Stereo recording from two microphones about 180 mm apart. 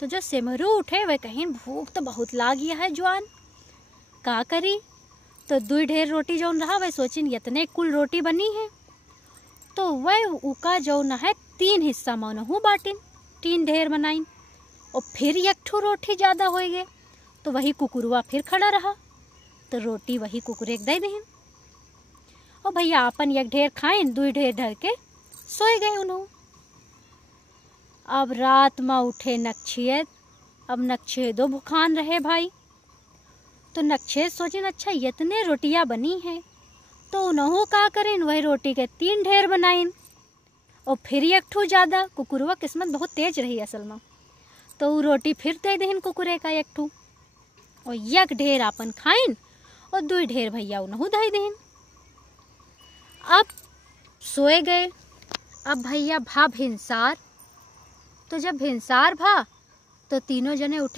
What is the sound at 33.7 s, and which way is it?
Speech, 10° left (ahead or behind).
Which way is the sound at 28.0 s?
10° left (ahead or behind).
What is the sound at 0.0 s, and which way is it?
A child's voice, 5° left (ahead or behind).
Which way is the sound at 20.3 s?
5° left (ahead or behind).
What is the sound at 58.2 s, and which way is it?
Speech, 20° left (ahead or behind).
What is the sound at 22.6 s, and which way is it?
Speech, 5° left (ahead or behind).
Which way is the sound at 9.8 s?
10° left (ahead or behind).